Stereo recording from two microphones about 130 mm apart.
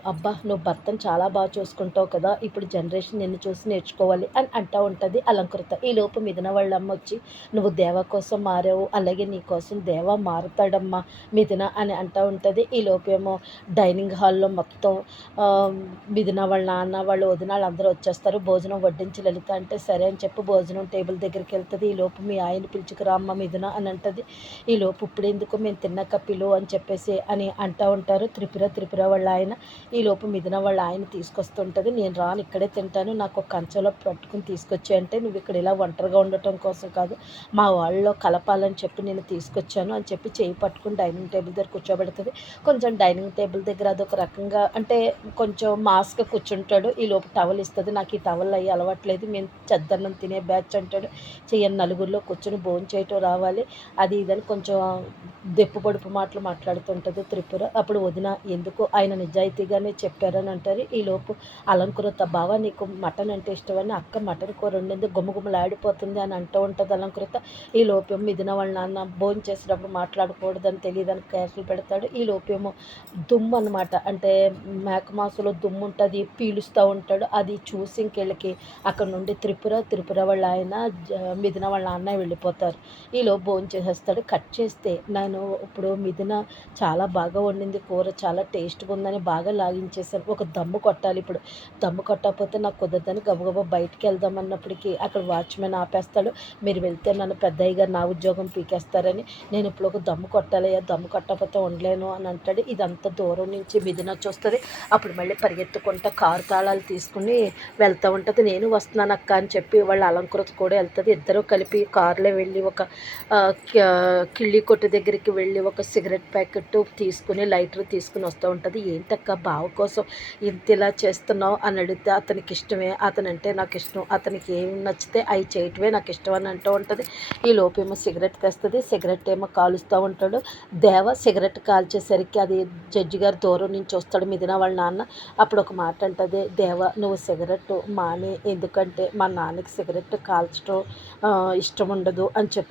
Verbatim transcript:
అబ్బా నువ్వు భర్తను చాలా బాగా చూసుకుంటావు కదా, ఇప్పుడు జనరేషన్ నిన్ను చూసి నేర్చుకోవాలి అని అంటూ ఉంటుంది అలంకృత. ఈ లోపు మిథున వాళ్ళ అమ్మ వచ్చి నువ్వు దేవ కోసం మారావు, అలాగే నీ కోసం దేవ మారుతాడమ్మా మిథున అని అంటూ ఉంటుంది. ఈ లోపేమో డైనింగ్ హాల్లో మొత్తం మిథున వాళ్ళ నాన్న వాళ్ళు వదినాలు అందరూ వచ్చేస్తారు. భోజనం వడ్డించి లలిత అంటే సరే అని చెప్పి భోజనం టేబుల్ దగ్గరికి వెళ్తుంది. ఈ లోపు మీ ఆయన పిలుచుకురామ్మ మిథున అని అంటుంది. ఈ లోపు ఇప్పుడు ఎందుకు మేము తిన్నాక పిలు అని చెప్పేసి అని అంటూ ఉంటారు త్రిపుర త్రిపుర వాళ్ళ ఆయన. ఈ లోపు మిథున వాళ్ళ ఆయన తీసుకొస్తుంటుంది. నేను రాను, ఇక్కడే తింటాను, నాకు ఒక కంచంలో పట్టుకుని తీసుకొచ్చి అంటే నువ్వు ఇక్కడ ఇలా ఒంటరిగా ఉండటం కోసం కాదు, మా వాళ్ళలో కలపాలని చెప్పి నేను తీసుకొచ్చాను అని చెప్పి చేయి పట్టుకుని డైనింగ్ టేబుల్ దగ్గర కూర్చోబెడుతుంది. కొంచెం డైనింగ్ టేబుల్ దగ్గర అదొక రకంగా అంటే కొంచెం మాస్గా కూర్చుంటాడు. ఈ లోపు టవల్ ఇస్తుంది. నాకు ఈ టవల్ అయ్యి అలవాట్లేదు, మేము చద్దన్నం తినే బ్యాచ్ అంటాడు. చెయ్యని నలుగురిలో కూర్చొని భోజనం చేయటం రావాలి అది ఇదని కొంచెం దెప్పు పొడుపు మాటలు మాట్లాడుతుంటుంది త్రిపుర. అప్పుడు వదిన ఎందుకు ఆయన నిజాయితీగానే చెప్పారని అంటారు. ఈ లోపు అలంకృత బావ నీకు మటన్ అంటే ఇష్టమని అక్క మటన్ కూర వండింది గుమ్మగుమ్మలాడిపోతుంది అని అంటూ ఉంటుంది అలంకృత. ఈ లోపేమో మిథున వాళ్ళ నాన్న భోజనం చేసేటప్పుడు మాట్లాడకూడదని తెలియదని కేసులు పెడతాడు. ఈ లోపేమో దుమ్ము అనమాట, అంటే మేకమాసులో దుమ్ము ఉంటుంది పీలుస్తూ ఉంటాడు. అది చూసి ఇంకెళ్ళకి అక్కడ నుండి త్రిపుర త్రిపుర వాళ్ళ ఆయన మిథున వాళ్ళ నాన్న వెళ్ళిపోతారు. ఈలోపు భోజనం చేసేస్తాడు. కట్ చేస్తే నేను ఇప్పుడు మిథున చాలా బాగా వండింది కూర, చాలా టేస్ట్గా ఉందని బాగా లాగించేశారు. ఒక దమ్ము కొట్టాలి, ఇప్పుడు దమ్ము కొట్టకపోతే నాకు కుదరదని గబగబా బయటికి వెళ్దాం అన్నప్పటికీ అక్కడ వాచ్మెన్ ఆపేస్తాడు. మీరు వెళ్తే నన్ను పెద్దయ్య గారు నా ఉద్యోగం పీకేస్తారని, నేను ఇప్పుడు ఒక దమ్ము కొట్టాలయ్యా, దమ్ము కొట్టకపోతే ఉండలేను అని అంటాడు. ఇదంతా దూరం నుంచి మిథున చూస్తుంది. అప్పుడు మళ్ళీ పరిగెత్తుకుంటా కారు తాళాలు తీసుకుని వెళ్తూ ఉంటుంది. నేను వస్తున్నాను అక్క అని చెప్పి వాళ్ళ అలంకృత కూడా వెళ్తుంది. ఇద్దరు కలిపి కారులో వెళ్ళి ఒక కిళ్ళి కొట్టు దగ్గరికి వెళ్ళి ఒక సిగరెట్ ప్యాకెట్ తీసుకుని లైటర్ తీసుకుని వస్తూ ఉంటుంది. ఏంటక్క బావ కోసం ఇంత ఇలా చేస్తున్నావు అని అడిగితే అతనికి ఇష్టమే, అతనంటే నాకు ఇష్టం, అతనికి ఏం నచ్చితే అవి చేయటమే నాకు ఇష్టం అని అంటూ ఉంటుంది. ఈ లోపేమో సిగరెట్ తెస్తుంది. సిగరెట్ ఏమో కాలుస్తూ ఉంటాడు. దేవ సిగరెట్ కాల్చేసరికి అది జడ్జి గారు దూరం నుంచి వస్తాడు మిథున వాళ్ళ నాన్న. అప్పుడు ఒక మాట అంటుంది, దేవ నువ్వు సిగరెట్ మానే, ఎందుకంటే మా నాన్నకి సిగరెట్ కాల్చడం ఇష్టం ఉండదు అని చెప్పి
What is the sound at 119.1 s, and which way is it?
A woman's voice, 10° left (ahead or behind).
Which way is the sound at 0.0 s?
5° left (ahead or behind).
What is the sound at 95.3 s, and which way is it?
Speech, 5° left (ahead or behind).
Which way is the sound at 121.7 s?
50° left (ahead or behind).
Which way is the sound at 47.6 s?
5° left (ahead or behind).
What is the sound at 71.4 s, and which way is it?
Speech, 10° left (ahead or behind).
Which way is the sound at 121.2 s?
10° left (ahead or behind).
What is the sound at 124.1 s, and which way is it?
A woman's voice, 15° left (ahead or behind).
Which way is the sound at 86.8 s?
10° left (ahead or behind).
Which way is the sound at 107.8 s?
15° left (ahead or behind).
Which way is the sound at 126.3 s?
5° left (ahead or behind).